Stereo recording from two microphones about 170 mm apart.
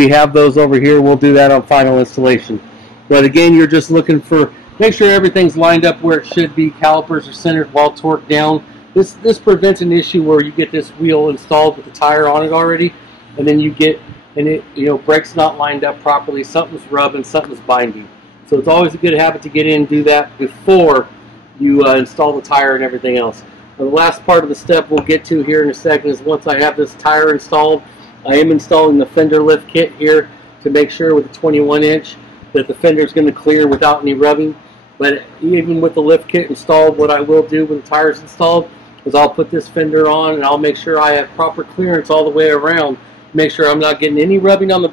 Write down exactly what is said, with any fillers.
We have those over here. We'll do that on final installation. But again, you're just looking for, make sure everything's lined up where it should be. Calipers are centered, well torqued down. This, this prevents an issue where you get this wheel installed with the tire on it already, and then you get, and it, you know, brake's not lined up properly, something's rubbing, something's binding. So it's always a good habit to get in and do that before you uh, install the tire and everything else. Now, the last part of the step we'll get to here in a second is once I have this tire installed, I am installing the fender lift kit here to make sure with the twenty-one inch that the fender is going to clear without any rubbing. But even with the lift kit installed, what I will do when the tire is installed is I'll put this fender on and I'll make sure I have proper clearance all the way around. Make sure I'm not getting any rubbing on the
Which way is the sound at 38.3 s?
35° left (ahead or behind).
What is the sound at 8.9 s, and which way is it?
Speech, 30° left (ahead or behind).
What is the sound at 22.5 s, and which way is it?
Speech, 20° left (ahead or behind).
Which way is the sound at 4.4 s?
50° left (ahead or behind).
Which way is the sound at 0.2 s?
45° left (ahead or behind).